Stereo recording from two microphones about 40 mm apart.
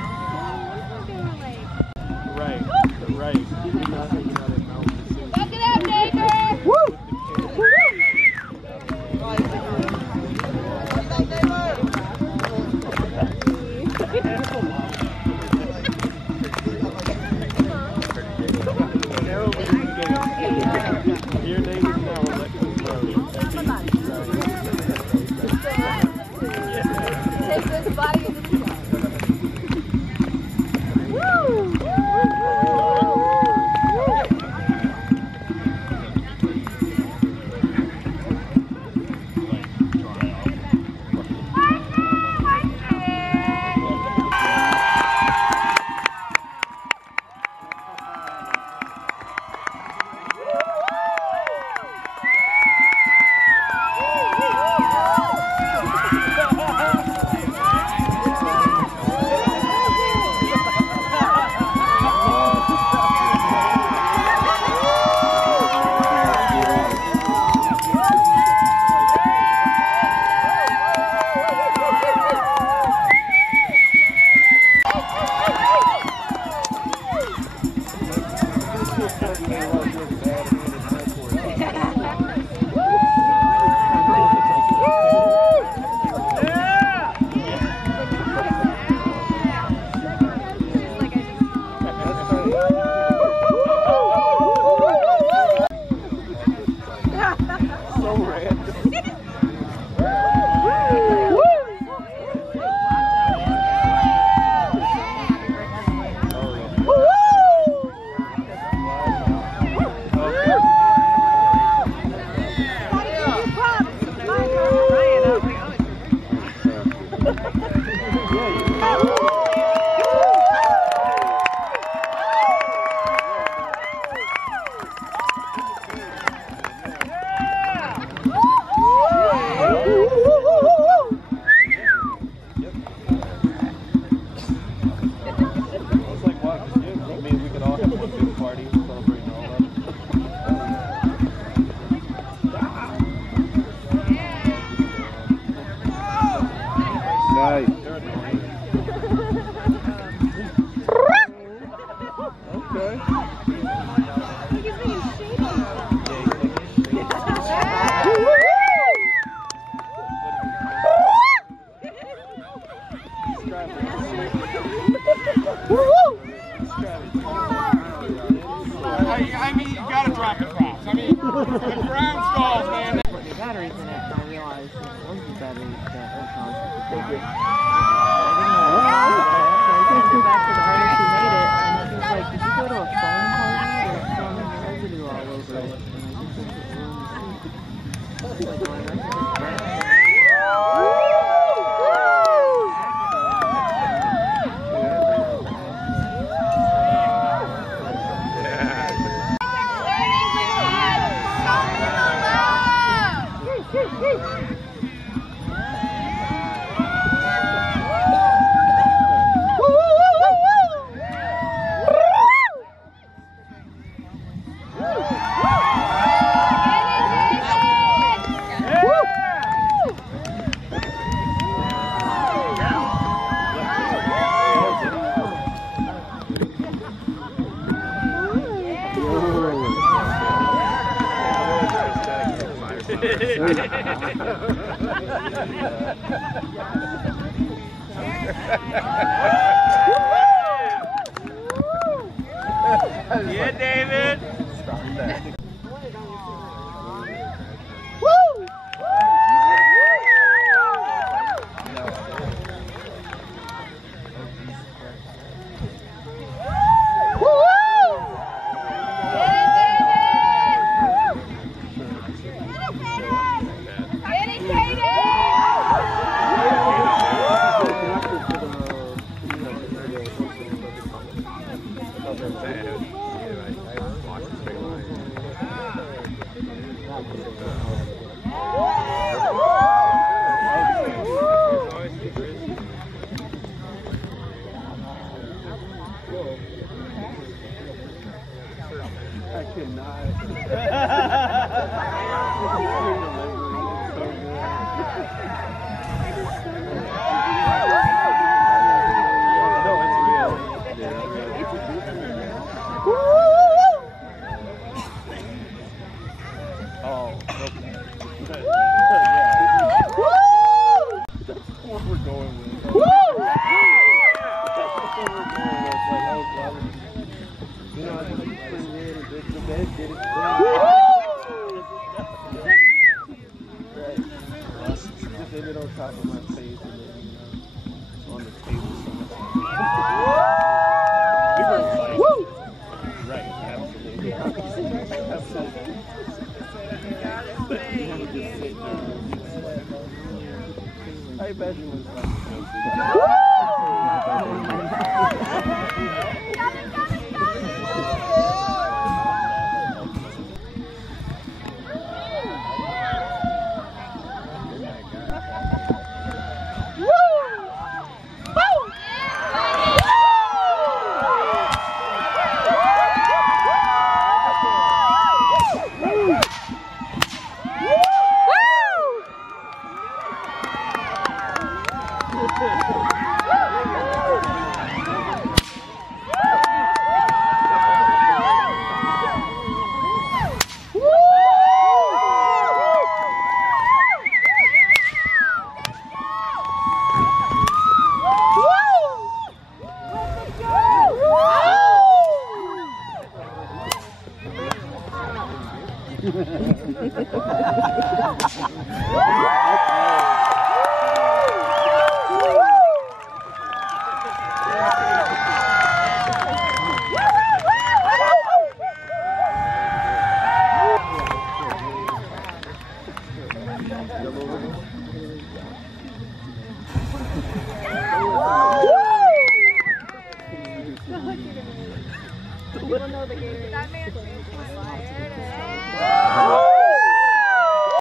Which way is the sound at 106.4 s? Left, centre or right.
Centre.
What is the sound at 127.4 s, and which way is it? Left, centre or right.
Run, left.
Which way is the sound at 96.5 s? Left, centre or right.
Centre.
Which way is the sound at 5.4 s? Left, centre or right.
Left.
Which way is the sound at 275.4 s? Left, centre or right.
Centre.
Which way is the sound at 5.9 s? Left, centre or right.
Left.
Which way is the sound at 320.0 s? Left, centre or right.
Centre.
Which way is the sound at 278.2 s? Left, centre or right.
Centre.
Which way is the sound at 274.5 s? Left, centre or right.
Centre.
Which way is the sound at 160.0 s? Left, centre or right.
Centre.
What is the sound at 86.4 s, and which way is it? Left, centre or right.
Rowboat, left.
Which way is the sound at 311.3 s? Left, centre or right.
Centre.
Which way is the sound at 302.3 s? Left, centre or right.
Centre.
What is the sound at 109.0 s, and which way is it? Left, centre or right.
Music, centre.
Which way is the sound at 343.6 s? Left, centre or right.
Centre.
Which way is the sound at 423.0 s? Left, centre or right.
Centre.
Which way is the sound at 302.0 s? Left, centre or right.
Left.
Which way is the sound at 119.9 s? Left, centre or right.
Left.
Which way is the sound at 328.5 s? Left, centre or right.
Centre.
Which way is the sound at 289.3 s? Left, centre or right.
Centre.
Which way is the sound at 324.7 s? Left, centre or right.
Centre.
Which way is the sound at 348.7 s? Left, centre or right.
Centre.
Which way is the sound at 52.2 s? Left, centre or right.
Centre.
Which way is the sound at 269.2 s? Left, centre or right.
Centre.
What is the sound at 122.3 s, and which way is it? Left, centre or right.
Crowd, left.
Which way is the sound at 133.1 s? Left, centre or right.
Centre.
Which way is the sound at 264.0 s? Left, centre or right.
Left.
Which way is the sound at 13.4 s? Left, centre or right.
Centre.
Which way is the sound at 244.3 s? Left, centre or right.
Centre.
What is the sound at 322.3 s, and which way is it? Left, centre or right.
Whistling, left.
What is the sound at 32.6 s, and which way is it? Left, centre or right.
Music, centre.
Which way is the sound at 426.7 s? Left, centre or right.
Centre.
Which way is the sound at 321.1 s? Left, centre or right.
Left.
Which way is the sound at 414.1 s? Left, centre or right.
Centre.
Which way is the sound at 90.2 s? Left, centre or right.
Centre.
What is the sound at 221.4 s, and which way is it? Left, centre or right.
Crowd, centre.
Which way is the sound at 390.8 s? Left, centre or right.
Centre.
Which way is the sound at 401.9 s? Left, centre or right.
Centre.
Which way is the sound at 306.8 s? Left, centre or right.
Centre.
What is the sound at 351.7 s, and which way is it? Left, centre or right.
Run, centre.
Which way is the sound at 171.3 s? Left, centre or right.
Centre.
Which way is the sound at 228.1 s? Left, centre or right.
Centre.